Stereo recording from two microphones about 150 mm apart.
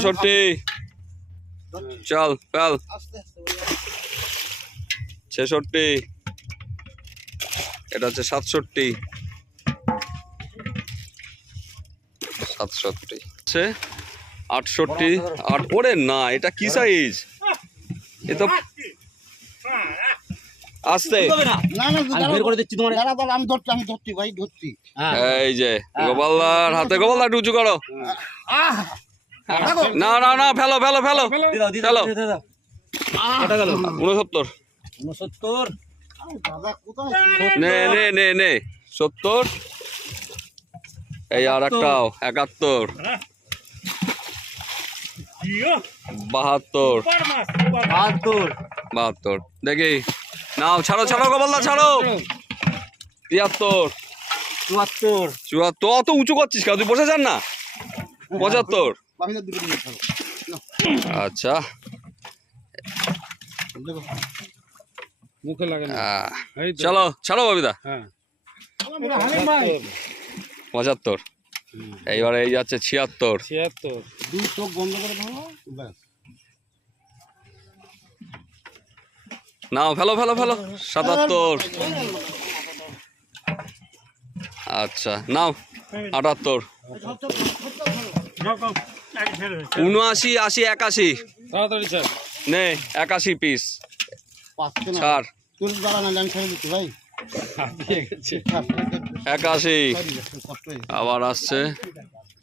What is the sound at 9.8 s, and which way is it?
Music, 10° left (ahead or behind).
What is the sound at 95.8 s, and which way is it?
Speech, 40° right (ahead or behind).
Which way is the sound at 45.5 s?
65° right (ahead or behind).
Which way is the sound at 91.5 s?
45° right (ahead or behind).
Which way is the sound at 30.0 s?
Centre (ahead or behind).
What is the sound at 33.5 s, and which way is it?
A man's voice, 10° right (ahead or behind).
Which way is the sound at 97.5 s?
45° right (ahead or behind).